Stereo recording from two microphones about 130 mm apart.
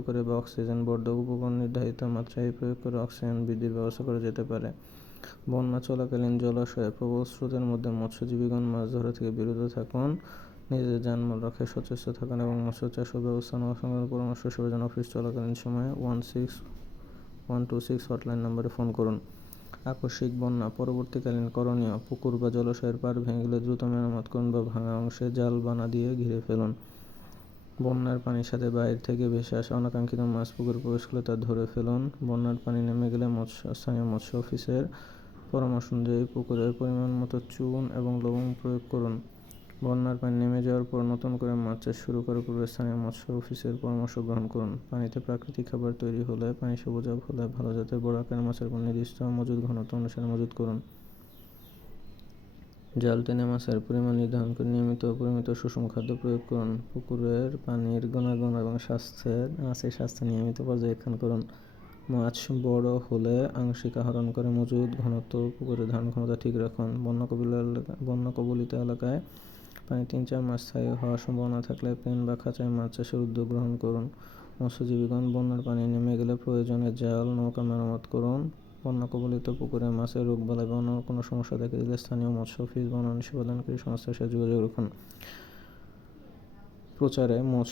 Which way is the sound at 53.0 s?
35° left (ahead or behind).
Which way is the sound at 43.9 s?
25° left (ahead or behind).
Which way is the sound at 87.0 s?
35° left (ahead or behind).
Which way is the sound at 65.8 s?
35° left (ahead or behind).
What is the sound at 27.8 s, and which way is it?
Speech, 25° left (ahead or behind).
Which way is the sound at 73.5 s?
30° left (ahead or behind).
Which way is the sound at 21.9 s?
30° left (ahead or behind).